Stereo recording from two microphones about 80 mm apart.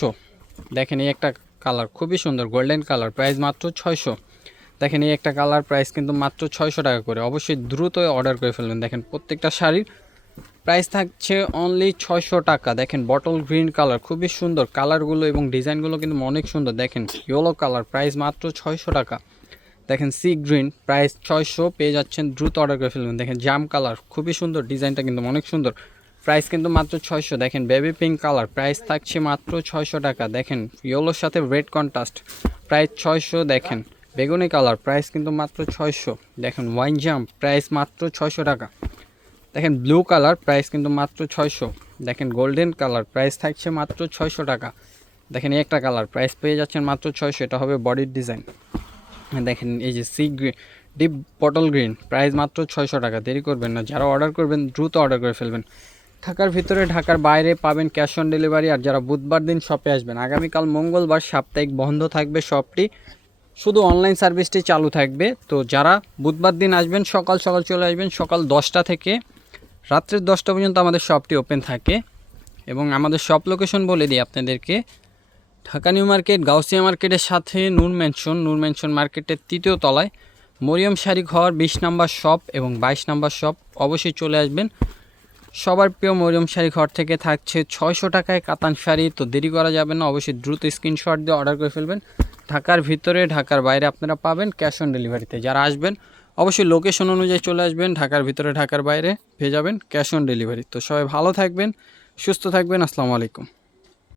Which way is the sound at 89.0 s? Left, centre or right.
Centre.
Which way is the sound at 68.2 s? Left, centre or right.
Centre.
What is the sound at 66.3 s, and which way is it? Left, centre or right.
A man's voice, centre.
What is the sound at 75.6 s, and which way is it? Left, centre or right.
Speech, left.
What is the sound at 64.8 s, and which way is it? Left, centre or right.
Speech, centre.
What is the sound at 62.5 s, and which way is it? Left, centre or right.
Speech, centre.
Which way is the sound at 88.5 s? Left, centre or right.
Centre.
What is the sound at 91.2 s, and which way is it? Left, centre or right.
Speech, right.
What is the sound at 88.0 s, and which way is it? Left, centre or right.
Speech, right.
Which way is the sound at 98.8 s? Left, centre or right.
Left.